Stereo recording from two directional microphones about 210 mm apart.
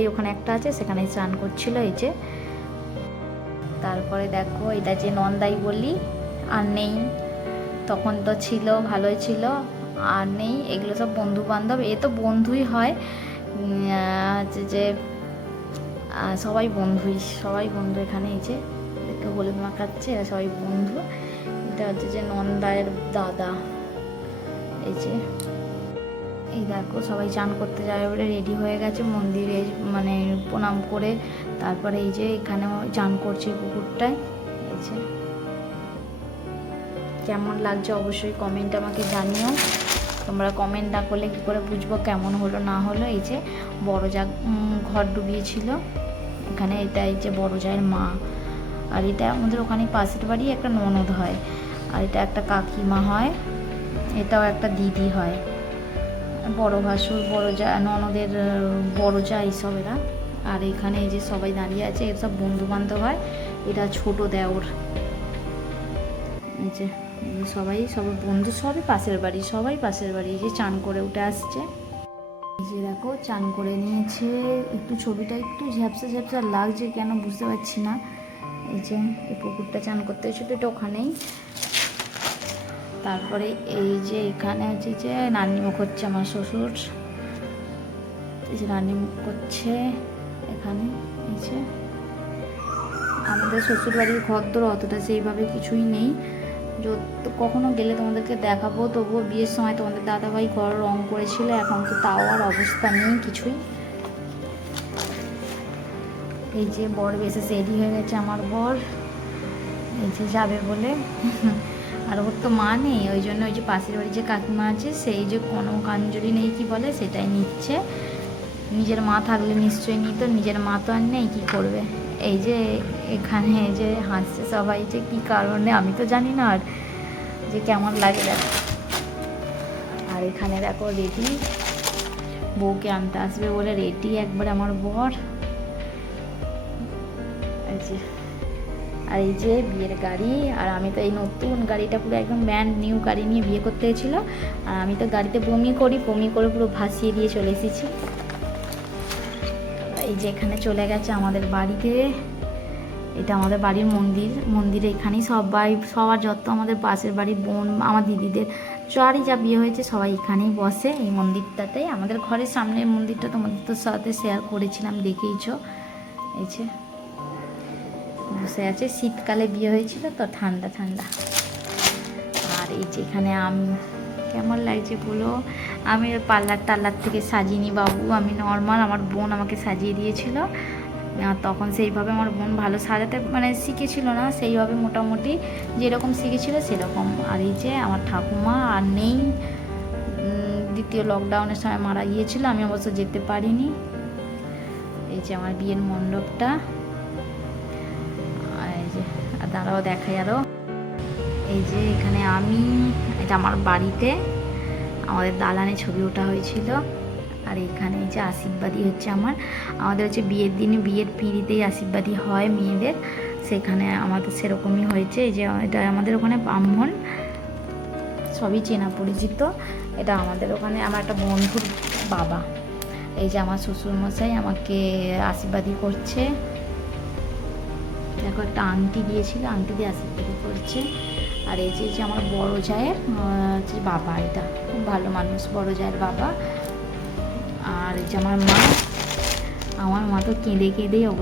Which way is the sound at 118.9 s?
Centre (ahead or behind).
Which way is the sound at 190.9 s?
Centre (ahead or behind).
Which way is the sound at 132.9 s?
Centre (ahead or behind).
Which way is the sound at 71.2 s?
5° right (ahead or behind).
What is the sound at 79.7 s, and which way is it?
Speech, 10° right (ahead or behind).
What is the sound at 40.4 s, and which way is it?
Speech, 5° right (ahead or behind).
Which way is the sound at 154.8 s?
5° right (ahead or behind).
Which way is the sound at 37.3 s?
5° right (ahead or behind).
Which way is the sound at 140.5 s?
5° right (ahead or behind).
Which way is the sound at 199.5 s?
Centre (ahead or behind).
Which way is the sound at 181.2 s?
Centre (ahead or behind).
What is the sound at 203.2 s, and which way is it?
A woman's voice, 5° right (ahead or behind).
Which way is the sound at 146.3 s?
5° right (ahead or behind).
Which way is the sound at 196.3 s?
Centre (ahead or behind).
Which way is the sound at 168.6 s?
5° right (ahead or behind).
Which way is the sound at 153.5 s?
10° right (ahead or behind).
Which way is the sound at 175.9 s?
Centre (ahead or behind).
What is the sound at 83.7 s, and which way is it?
Music, 5° right (ahead or behind).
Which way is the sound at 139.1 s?
Centre (ahead or behind).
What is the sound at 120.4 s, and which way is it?
A woman's voice, centre (ahead or behind).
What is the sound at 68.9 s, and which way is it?
Music, 10° right (ahead or behind).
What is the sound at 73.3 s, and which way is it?
Speech, 15° right (ahead or behind).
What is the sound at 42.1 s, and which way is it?
Speech, 5° right (ahead or behind).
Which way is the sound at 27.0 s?
5° right (ahead or behind).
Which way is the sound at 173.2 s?
5° right (ahead or behind).